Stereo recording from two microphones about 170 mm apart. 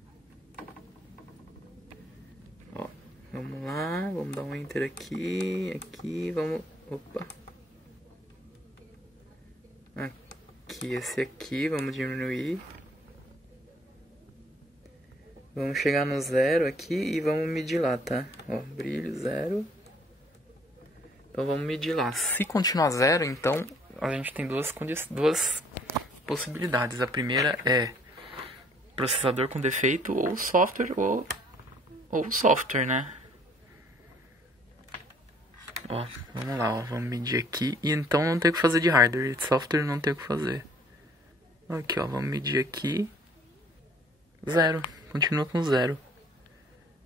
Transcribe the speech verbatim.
Ó, vamos lá, vamos dar um enter aqui, aqui, vamos, opa. Aqui, esse aqui, vamos diminuir. Vamos chegar no zero aqui e vamos medir lá, tá? Ó, brilho zero. Então vamos medir lá. Se continuar zero, então a gente tem duas, duas possibilidades. A primeira é processador com defeito ou software ou, ou software, né? Ó, vamos lá, ó, vamos medir aqui. E então não tem o que fazer de hardware, de software não tem o que fazer. Aqui, ó, vamos medir aqui. Zero. Continua com zero.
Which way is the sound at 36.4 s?
15° right (ahead or behind).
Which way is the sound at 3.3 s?
5° left (ahead or behind).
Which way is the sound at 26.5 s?
20° right (ahead or behind).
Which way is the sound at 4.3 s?
5° left (ahead or behind).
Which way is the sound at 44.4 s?
25° right (ahead or behind).